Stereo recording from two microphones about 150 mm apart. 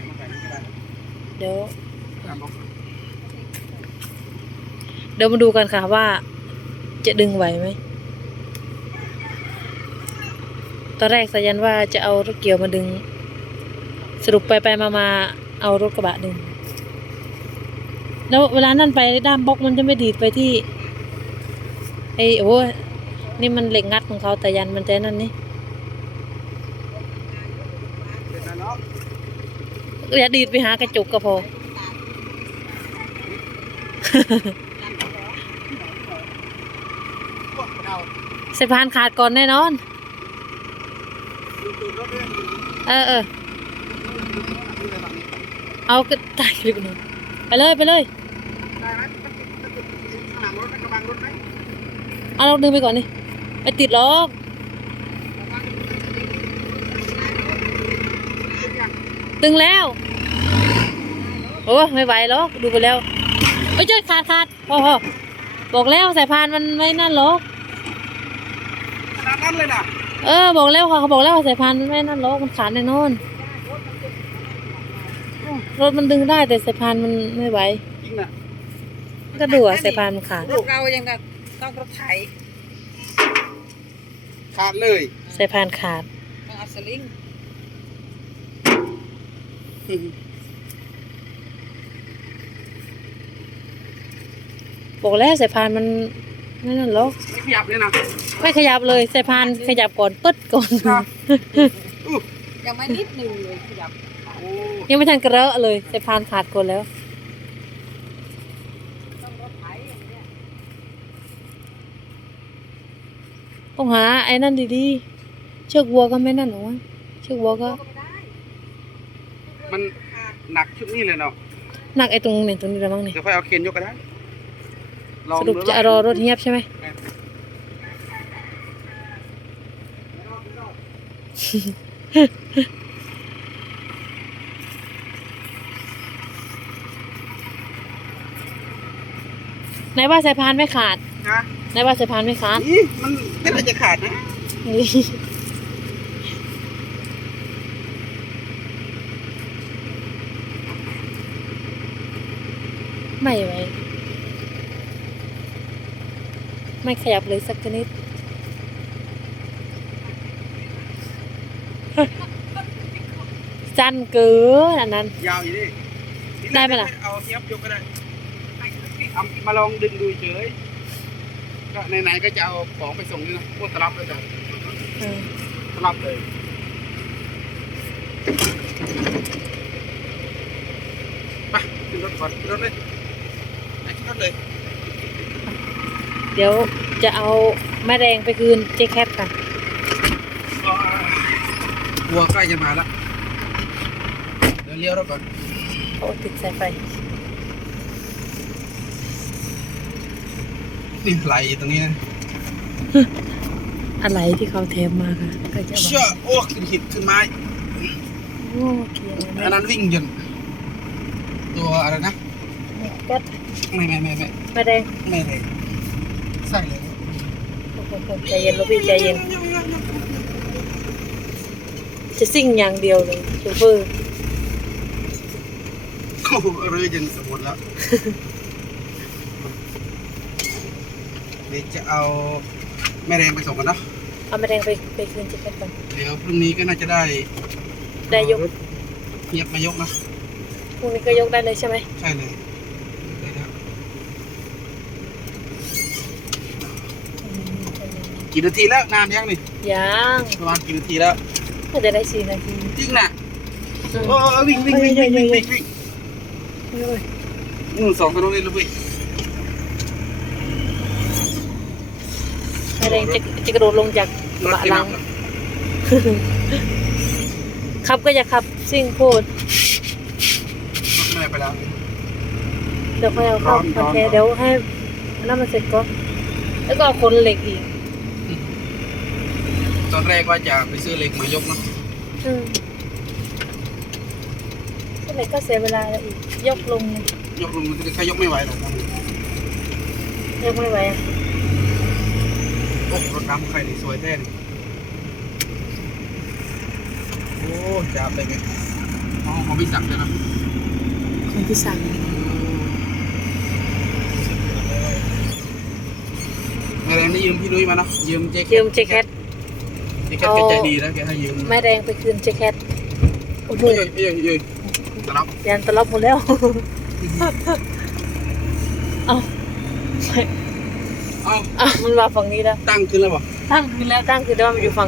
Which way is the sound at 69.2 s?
5° left (ahead or behind).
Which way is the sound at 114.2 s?
5° right (ahead or behind).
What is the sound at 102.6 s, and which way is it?
Speech, 55° right (ahead or behind).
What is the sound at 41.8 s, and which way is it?
Speech, 15° left (ahead or behind).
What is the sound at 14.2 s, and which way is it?
Speech, 10° right (ahead or behind).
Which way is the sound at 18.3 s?
45° right (ahead or behind).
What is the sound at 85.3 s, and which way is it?
Speech, 10° right (ahead or behind).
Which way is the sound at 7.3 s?
30° right (ahead or behind).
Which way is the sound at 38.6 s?
15° right (ahead or behind).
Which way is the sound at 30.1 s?
15° right (ahead or behind).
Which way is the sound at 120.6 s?
20° right (ahead or behind).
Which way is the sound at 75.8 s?
10° right (ahead or behind).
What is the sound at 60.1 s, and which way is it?
Vehicle, 30° left (ahead or behind).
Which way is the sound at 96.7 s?
25° right (ahead or behind).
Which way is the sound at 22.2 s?
30° right (ahead or behind).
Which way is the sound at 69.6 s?
5° left (ahead or behind).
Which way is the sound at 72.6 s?
20° right (ahead or behind).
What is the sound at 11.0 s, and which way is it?
Speech, 15° right (ahead or behind).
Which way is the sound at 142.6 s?
15° right (ahead or behind).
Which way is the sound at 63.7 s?
35° right (ahead or behind).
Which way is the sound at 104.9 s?
25° right (ahead or behind).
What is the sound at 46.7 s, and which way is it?
Speech, 25° right (ahead or behind).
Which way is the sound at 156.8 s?
10° right (ahead or behind).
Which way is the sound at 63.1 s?
15° left (ahead or behind).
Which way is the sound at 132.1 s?
10° left (ahead or behind).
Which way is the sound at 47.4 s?
40° right (ahead or behind).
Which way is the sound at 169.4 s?
30° right (ahead or behind).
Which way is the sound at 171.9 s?
55° right (ahead or behind).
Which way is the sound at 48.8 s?
35° left (ahead or behind).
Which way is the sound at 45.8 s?
25° right (ahead or behind).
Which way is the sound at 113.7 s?
25° right (ahead or behind).